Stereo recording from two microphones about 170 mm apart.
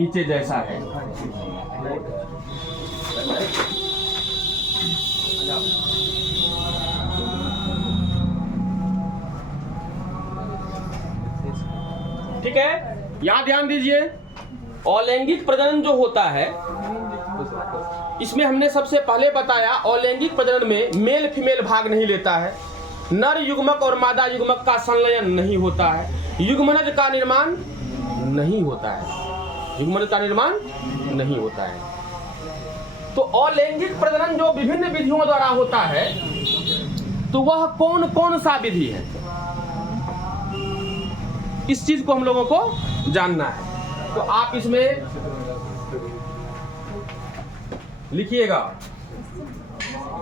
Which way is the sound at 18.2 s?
40° right (ahead or behind).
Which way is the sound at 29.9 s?
30° right (ahead or behind).